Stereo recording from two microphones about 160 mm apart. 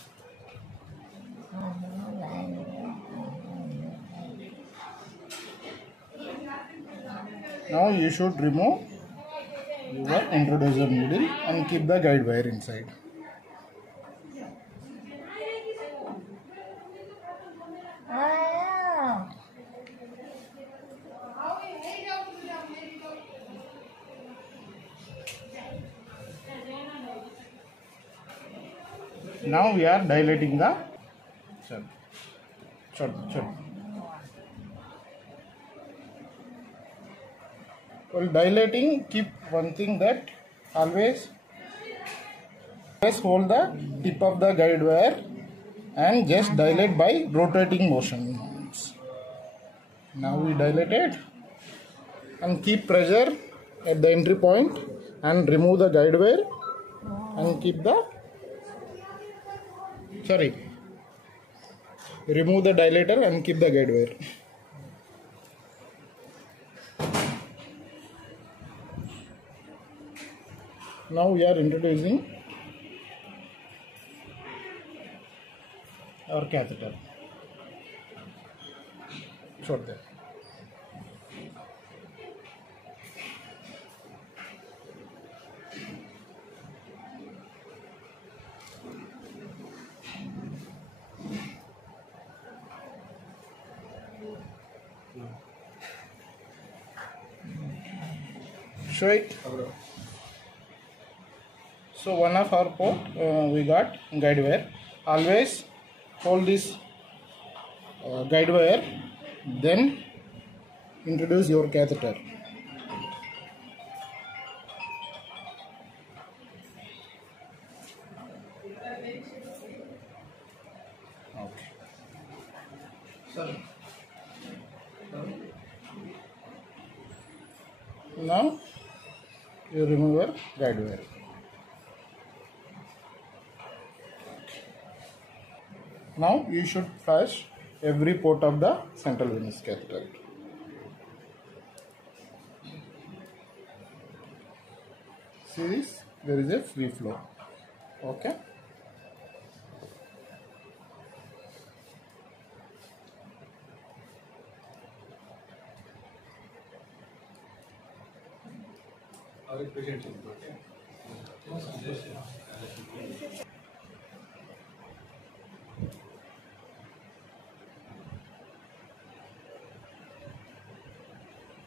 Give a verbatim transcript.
Now you should remove your introducer needle and keep the guide wire inside. Now we are dilating the chal chal chal. While dilating, keep one thing that always always hold the tip of the guide wire and just dilate by rotating motions. Now we dilated and keep pressure at the entry point and remove the guide wire and keep the sorry remove the dilator and keep the guide wire. Now we are introducing our catheter. Short there. Show it. So one of our port uh, we got guide wire. Always hold this uh, guide wire, then introduce your catheter. Okay. Sorry. Now you remove your guide wire. Now you should flush every port of the central venous catheter. See this? There is a free flow. Okay.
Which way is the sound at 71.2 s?
40° left (ahead or behind).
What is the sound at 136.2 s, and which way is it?
Speech, 20° left (ahead or behind).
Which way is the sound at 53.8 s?
30° left (ahead or behind).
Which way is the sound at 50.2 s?
10° left (ahead or behind).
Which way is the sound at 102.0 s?
10° left (ahead or behind).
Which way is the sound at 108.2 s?
15° left (ahead or behind).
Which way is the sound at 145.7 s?
15° left (ahead or behind).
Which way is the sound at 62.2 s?
45° left (ahead or behind).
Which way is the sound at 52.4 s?
15° left (ahead or behind).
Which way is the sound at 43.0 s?
10° left (ahead or behind).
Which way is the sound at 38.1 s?
15° left (ahead or behind).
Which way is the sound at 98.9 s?
20° left (ahead or behind).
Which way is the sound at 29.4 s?
20° left (ahead or behind).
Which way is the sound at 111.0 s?
25° left (ahead or behind).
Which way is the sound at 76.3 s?
30° left (ahead or behind).